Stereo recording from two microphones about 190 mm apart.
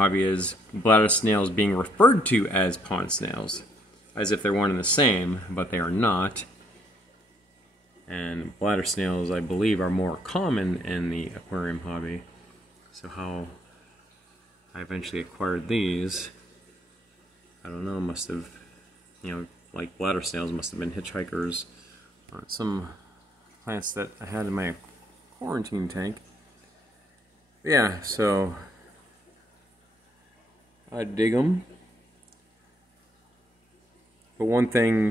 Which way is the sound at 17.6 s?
Centre (ahead or behind).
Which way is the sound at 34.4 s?
15° right (ahead or behind).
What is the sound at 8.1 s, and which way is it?
Speech, 5° left (ahead or behind).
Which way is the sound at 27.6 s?
15° right (ahead or behind).